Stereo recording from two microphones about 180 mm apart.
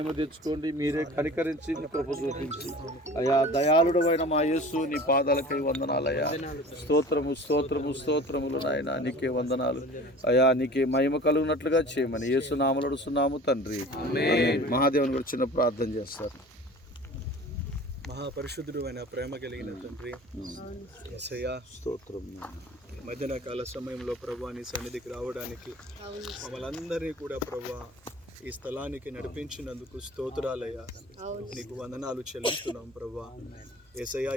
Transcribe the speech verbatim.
తెచ్చుకోండి. మీరే కనికరించి కృప చూపించి అయా దయాళుడమైన మా యేసు నీ పాదాలకై వందనాలయ్యా. స్తోత్రము స్తోత్రము స్తోత్రములు నాయన, నీకే వందనాలు అయా. నీకే మహిమ కలుగునట్లుగా చేయమని యేసు నామములో అడుగుతున్నాము తండ్రి. మహాదేవుని గురించి చిన్న ప్రార్థన చేస్తారు. మహాపరిశుద్ధుడు అయిన ప్రేమ కలిగిన తండ్రి యేసయ్యా, స్తోత్రం. మధ్యాహ్న కాల సమయంలో ప్రభువా నీ సన్నిధికి రావడానికి మమ్మల్ని అందరినీ కూడా ప్రభువా ఈ స్థలానికి నడిపించినందుకు స్తోత్రాలయ్యా. నీకు వందనాలు చెల్లిస్తున్నాం ప్రభువా. యేసయ్యా,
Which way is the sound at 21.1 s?
70° right (ahead or behind).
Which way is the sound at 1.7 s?
45° right (ahead or behind).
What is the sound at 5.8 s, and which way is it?
Speech, 70° left (ahead or behind).